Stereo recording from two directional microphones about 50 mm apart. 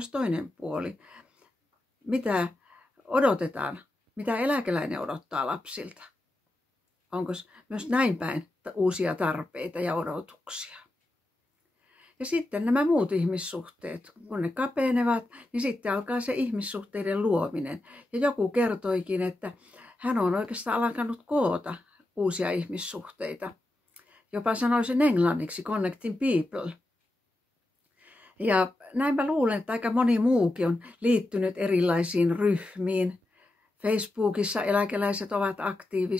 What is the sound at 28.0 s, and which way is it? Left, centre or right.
Speech, right.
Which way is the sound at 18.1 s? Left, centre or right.
Right.